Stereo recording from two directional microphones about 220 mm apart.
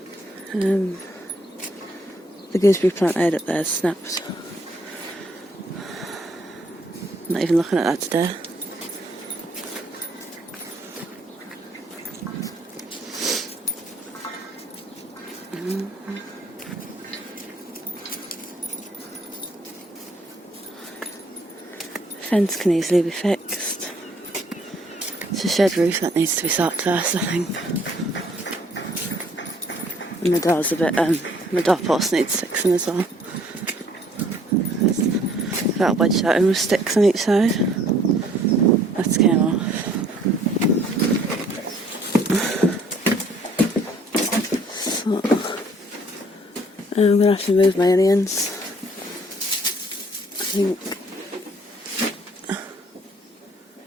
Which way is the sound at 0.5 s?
Centre (ahead or behind).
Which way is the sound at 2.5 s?
15° left (ahead or behind).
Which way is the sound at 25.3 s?
Centre (ahead or behind).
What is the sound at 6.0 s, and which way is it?
Snort, centre (ahead or behind).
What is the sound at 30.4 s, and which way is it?
Speech, 10° left (ahead or behind).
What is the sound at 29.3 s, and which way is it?
Dog, 55° left (ahead or behind).